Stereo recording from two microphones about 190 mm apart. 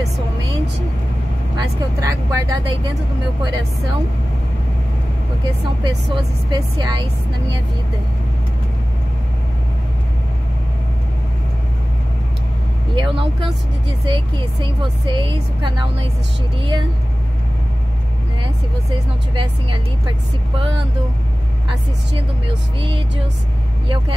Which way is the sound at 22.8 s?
30° right (ahead or behind).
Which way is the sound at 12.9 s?
25° right (ahead or behind).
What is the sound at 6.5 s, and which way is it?
A woman's voice, 25° right (ahead or behind).